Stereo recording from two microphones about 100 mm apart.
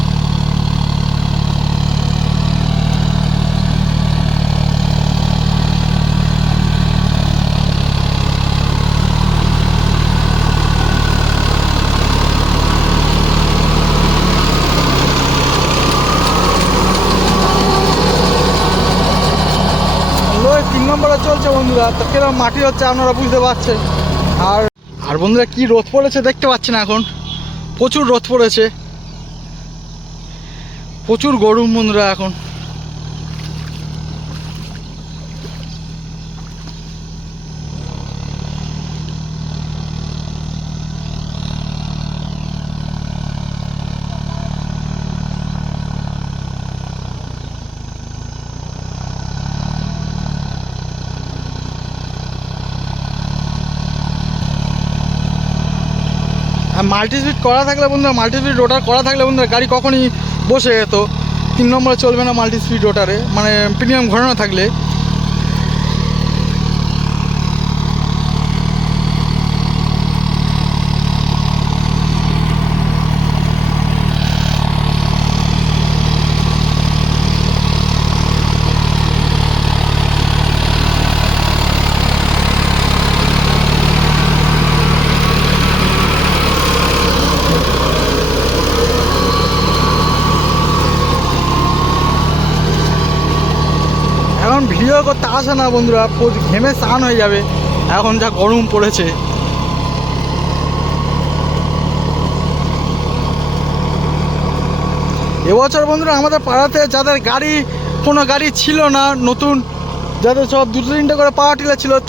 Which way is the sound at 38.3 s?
5° left (ahead or behind).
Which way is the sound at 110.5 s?
55° left (ahead or behind).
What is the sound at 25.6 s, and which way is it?
Speech, 45° left (ahead or behind).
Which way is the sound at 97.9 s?
20° left (ahead or behind).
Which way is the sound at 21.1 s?
30° left (ahead or behind).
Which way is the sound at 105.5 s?
30° left (ahead or behind).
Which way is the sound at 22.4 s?
35° left (ahead or behind).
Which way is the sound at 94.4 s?
20° left (ahead or behind).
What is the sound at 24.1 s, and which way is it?
Vehicle, 20° right (ahead or behind).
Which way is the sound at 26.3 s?
10° left (ahead or behind).